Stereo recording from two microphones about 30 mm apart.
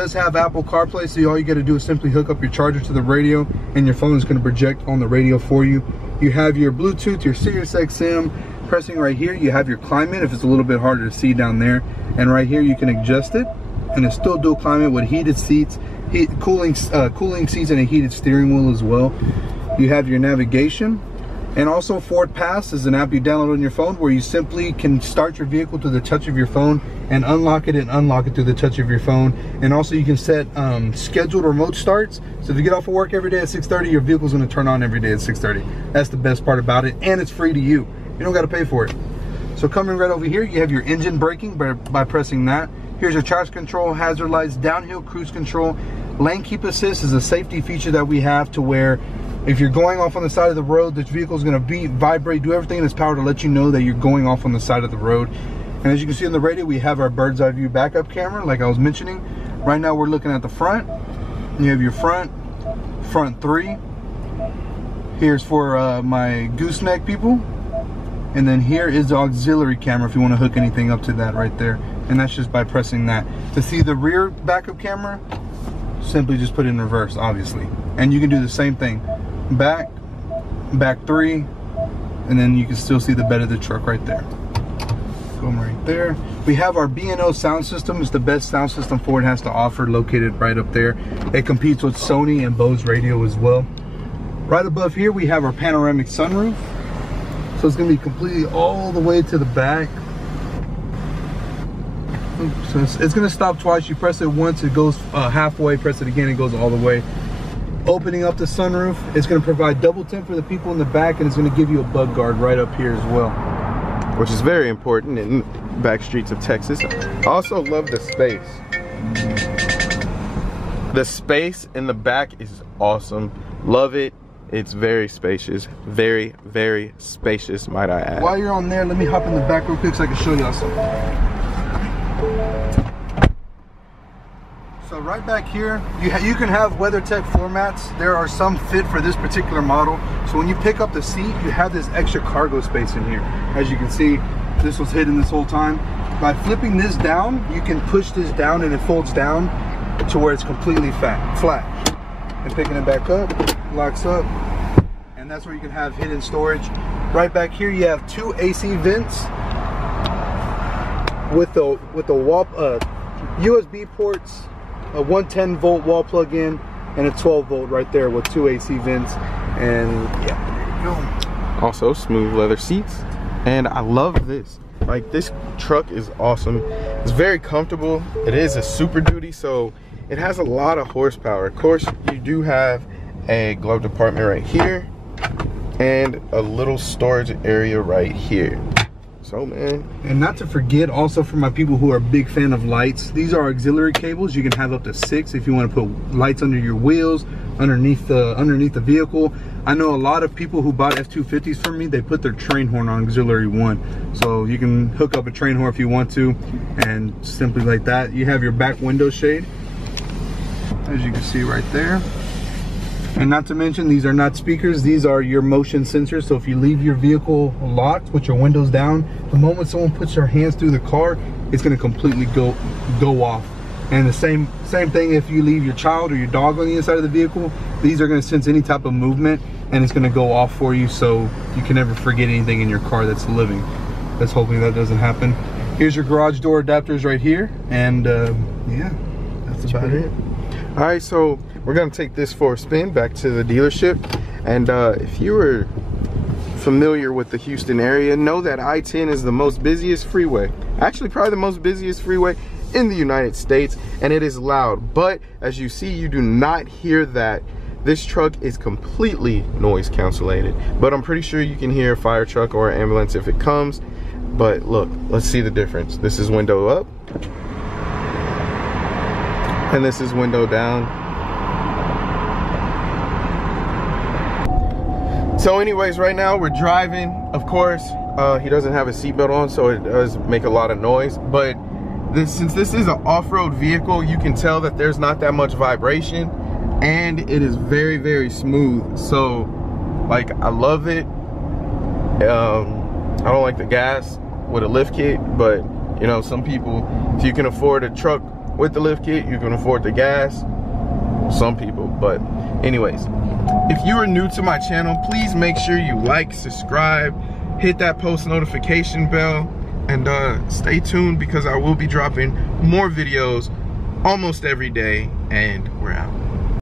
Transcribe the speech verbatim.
does have Apple CarPlay, so all you got to do is simply hook up your charger to the radio and your phone is going to project on the radio for you. You have your Bluetooth, your Sirius X M. Pressing right here, you have your climate if it's a little bit harder to see down there, and right here you can adjust it, and it's still dual climate with heated seats, heat, cooling, uh, cooling seats, and a heated steering wheel as well. You have your navigation, and also Ford Pass is an app you download on your phone where you simply can start your vehicle to the touch of your phone and unlock it and unlock it through the touch of your phone. And also you can set um, scheduled remote starts. So if you get off of work every day at six thirty, your vehicle's going to turn on every day at six thirty. That's the best part about it, and it's free to you. You don't got to pay for it. So coming right over here, you have your engine braking by, by pressing that. Here's your traction control, hazard lights, downhill cruise control. Lane keep assist is a safety feature that we have to where if you're going off on the side of the road, this vehicle is going to beep, vibrate, do everything in its power to let you know that you're going off on the side of the road. And as you can see on the radio, we have our bird's eye view backup camera, like I was mentioning. Right now we're looking at the front. You have your front, front three. Here's for uh, my gooseneck people. And then here is the auxiliary camera if you want to hook anything up to that right there. And that's just by pressing that. To see the rear backup camera, simply just put it in reverse, obviously. And you can do the same thing. Back, back three, and then you can still see the bed of the truck right there. Boom, right there. We have our B and O sound system. It's the best sound system Ford has to offer, located right up there. It competes with Sony and Bose radio as well. Right above here, we have our panoramic sunroof. So it's going to be completely all the way to the back. So it's, it's going to stop twice. You press it once, it goes uh, halfway. Press it again, it goes all the way. Opening up the sunroof, it's going to provide double tint for the people in the back, and it's going to give you a bug guard right up here as well. Which is very important in back streets of Texas. I also love the space. The space in the back is awesome. Love it. It's very spacious, very, very spacious, might I add. While you're on there, let me hop in the back real quick so I can show y'all something. So right back here, you, ha you can have WeatherTech floor mats. There are some fit for this particular model. So when you pick up the seat, you have this extra cargo space in here. As you can see, this was hidden this whole time. By flipping this down, you can push this down and it folds down to where it's completely fat, flat. And picking it back up, locks up, and that's where you can have hidden storage. Right back here, you have two A C vents with the with the W A P uh, U S B ports a one ten volt wall plug-in and a twelve volt right there with two A C vents. And yeah, there you go. Also smooth leather seats. And I love this. Like, this truck is awesome. It's very comfortable. It is a Super Duty, so it has a lot of horsepower. Of course, you do have a glove compartment right here and a little storage area right here. So, man. And not to forget, also for my people who are a big fan of lights, these are auxiliary cables. You can have up to six if you want to put lights under your wheels, underneath the underneath the vehicle. I know a lot of people who bought F two fifties from me, they put their train horn on auxiliary one. So you can hook up a train horn if you want to, and simply like that. You have your back window shade, as you can see right there. And not to mention, these are not speakers, these are your motion sensors. So if you leave your vehicle locked with your windows down, the moment someone puts their hands through the car, it's gonna completely go go off. And the same same thing if you leave your child or your dog on the inside of the vehicle, these are gonna sense any type of movement and it's gonna go off for you, so you can never forget anything in your car that's living. Let's hoping that doesn't happen. Here's your garage door adapters right here, and uh, yeah, that's about it. All right, so we're gonna take this for a spin back to the dealership. And uh, if you were familiar with the Houston area, know that I ten is the most busiest freeway. Actually, probably the most busiest freeway in the United States, and it is loud. But as you see, you do not hear that. This truck is completely noise cancellated, but I'm pretty sure you can hear a fire truck or an ambulance if it comes. But look, let's see the difference. This is window up, and this is window down. So anyways, right now we're driving. Of course, uh, he doesn't have a seatbelt on, so it does make a lot of noise. But this, since this is an off-road vehicle, you can tell that there's not that much vibration, and it is very, very smooth. So, like, I love it. Um, I don't like the gas with a lift kit, but you know, some people, if you can afford a truck with the lift kit, you can afford the gas. Some people, but anyways, if you are new to my channel, please make sure you like, subscribe, hit that post notification bell, and uh, stay tuned because I will be dropping more videos almost every day. And we're out.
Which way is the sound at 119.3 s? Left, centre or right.
Right.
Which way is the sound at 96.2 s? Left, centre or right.
Centre.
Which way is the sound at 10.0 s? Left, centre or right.
Centre.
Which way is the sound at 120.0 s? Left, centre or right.
Centre.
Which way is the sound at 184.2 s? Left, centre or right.
Centre.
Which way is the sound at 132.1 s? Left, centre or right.
Centre.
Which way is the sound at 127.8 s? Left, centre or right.
Centre.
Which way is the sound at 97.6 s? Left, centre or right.
Centre.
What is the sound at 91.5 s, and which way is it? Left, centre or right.
Speech, left.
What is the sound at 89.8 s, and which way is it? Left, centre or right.
Speech, centre.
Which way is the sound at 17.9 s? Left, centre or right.
Left.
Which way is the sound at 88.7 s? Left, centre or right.
Centre.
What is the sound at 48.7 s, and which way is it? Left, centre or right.
Speech, centre.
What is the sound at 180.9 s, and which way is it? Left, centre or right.
Speech, centre.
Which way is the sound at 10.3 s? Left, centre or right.
Left.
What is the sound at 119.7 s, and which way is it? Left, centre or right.
Vehicle, centre.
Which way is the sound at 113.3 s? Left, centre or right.
Centre.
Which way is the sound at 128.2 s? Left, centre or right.
Right.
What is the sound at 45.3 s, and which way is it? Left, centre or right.
Speech, left.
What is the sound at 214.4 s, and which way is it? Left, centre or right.
Speech, centre.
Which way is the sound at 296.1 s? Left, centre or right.
Centre.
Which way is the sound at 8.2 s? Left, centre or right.
Left.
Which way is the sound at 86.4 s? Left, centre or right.
Left.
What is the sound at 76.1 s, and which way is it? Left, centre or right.
Speech, left.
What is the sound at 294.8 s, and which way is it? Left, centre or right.
Speech, centre.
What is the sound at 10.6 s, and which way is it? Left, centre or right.
Speech, left.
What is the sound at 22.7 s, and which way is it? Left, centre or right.
Speech, left.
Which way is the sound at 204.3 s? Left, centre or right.
Left.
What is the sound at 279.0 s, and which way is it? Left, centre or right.
Speech, centre.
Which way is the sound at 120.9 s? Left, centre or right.
Left.